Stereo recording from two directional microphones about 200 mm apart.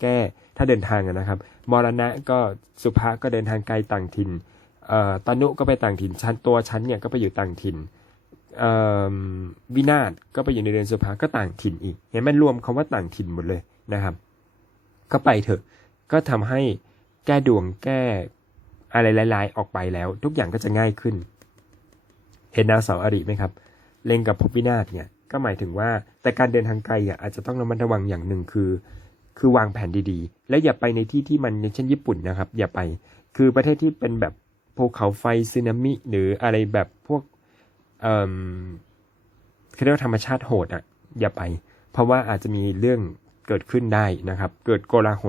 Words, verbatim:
แก้ถ้าเดินทางนะครับมรณะก็สุภะก็เดินทางไกลต่างถิ่นเอ่อตนุก็ไปต่างถิ่นชั้นตัวชั้นเนี่ยก็ไปอยู่ต่างถิ่นเอ่อวินาศก็ไปอยู่ในเรือนสุภะก็ต่างถิ่นอีกเห็นมันรวมคำว่าต่างถิ่นหมดเลยนะครับก็ไปเถอะก็ทำให้แก้ดวงแก้อะไรหลายๆออกไปแล้วทุกอย่างก็จะง่ายขึ้นเห็นดาวเสาร์อริไหมครับเล็งกับภพวินาศเนี่ยก็หมายถึงว่าแต่การเดินทางไกลอ่ะอาจจะต้องระมัดระวังอย่างหนึ่งคือคือวางแผนดีๆแล้วอย่าไปในที่ที่มันอย่างเช่นญี่ปุ่นนะครับอย่าไปคือประเทศที่เป็นแบบภูเขาไฟสึนามิหรืออะไรแบบพวกเอ่อเรียกว่าธรรมชาติโหดอ่ะอย่าไปเพราะว่าอาจจะมีเรื่องเกิดขึ้นได้นะครับเกิดโกลาหล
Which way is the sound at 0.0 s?
15° left (ahead or behind).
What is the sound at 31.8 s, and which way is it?
Speech, centre (ahead or behind).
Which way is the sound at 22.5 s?
5° left (ahead or behind).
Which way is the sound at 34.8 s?
5° left (ahead or behind).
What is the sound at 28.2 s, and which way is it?
Speech, 15° left (ahead or behind).